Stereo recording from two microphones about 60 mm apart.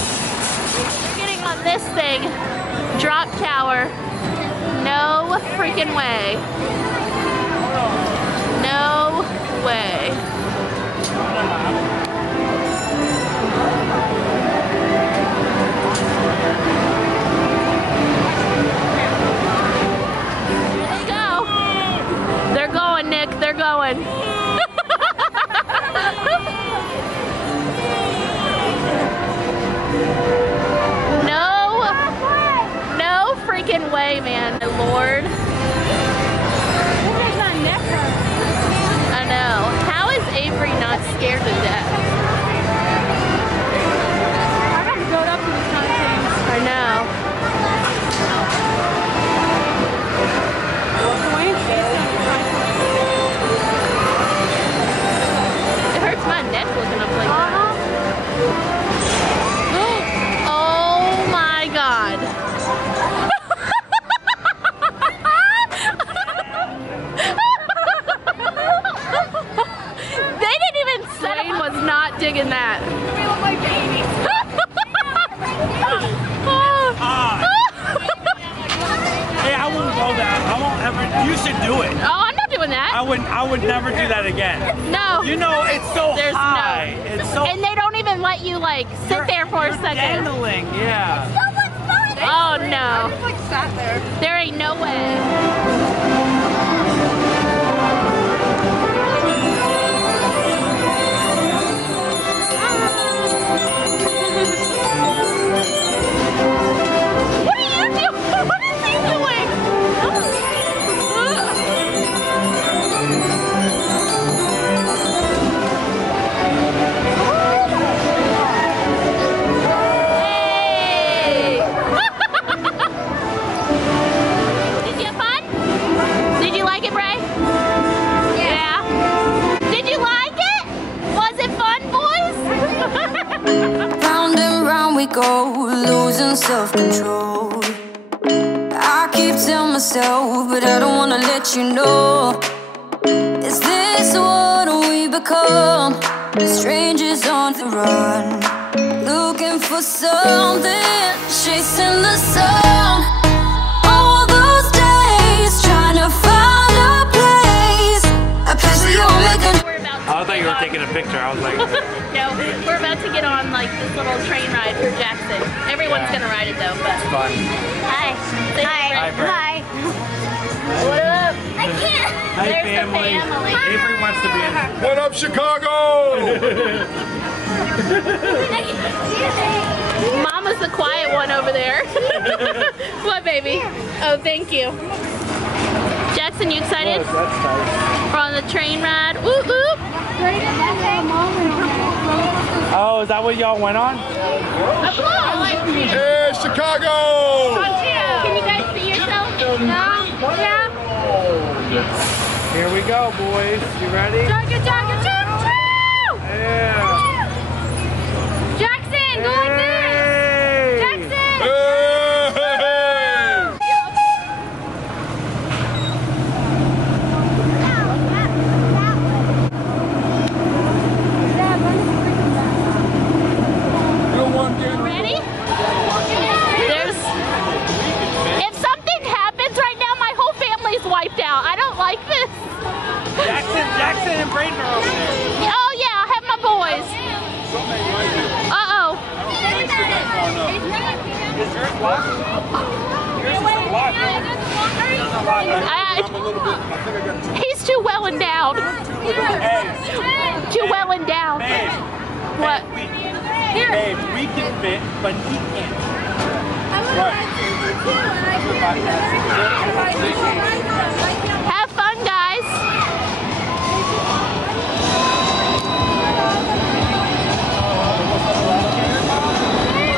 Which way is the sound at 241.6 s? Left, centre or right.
Centre.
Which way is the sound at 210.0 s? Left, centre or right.
Left.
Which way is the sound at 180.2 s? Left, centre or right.
Centre.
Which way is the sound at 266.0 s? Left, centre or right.
Right.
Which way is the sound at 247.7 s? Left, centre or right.
Centre.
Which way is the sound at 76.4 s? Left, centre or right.
Centre.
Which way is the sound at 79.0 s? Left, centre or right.
Centre.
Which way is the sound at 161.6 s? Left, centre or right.
Centre.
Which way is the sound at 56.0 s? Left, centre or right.
Centre.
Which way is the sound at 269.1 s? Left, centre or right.
Right.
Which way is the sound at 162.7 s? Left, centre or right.
Centre.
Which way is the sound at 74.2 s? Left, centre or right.
Centre.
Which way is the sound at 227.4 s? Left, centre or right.
Left.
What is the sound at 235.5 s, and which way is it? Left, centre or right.
Music, centre.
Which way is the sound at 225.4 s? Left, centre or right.
Right.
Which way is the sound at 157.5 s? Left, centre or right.
Centre.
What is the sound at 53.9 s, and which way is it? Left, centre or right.
Vehicle, centre.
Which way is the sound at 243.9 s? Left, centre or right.
Centre.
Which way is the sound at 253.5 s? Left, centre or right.
Centre.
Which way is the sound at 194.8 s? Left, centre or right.
Left.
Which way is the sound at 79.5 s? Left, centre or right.
Centre.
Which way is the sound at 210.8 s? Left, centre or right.
Left.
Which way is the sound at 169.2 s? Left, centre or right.
Right.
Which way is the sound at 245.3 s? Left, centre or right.
Centre.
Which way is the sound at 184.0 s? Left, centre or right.
Centre.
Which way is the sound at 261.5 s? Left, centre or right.
Centre.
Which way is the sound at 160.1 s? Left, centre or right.
Centre.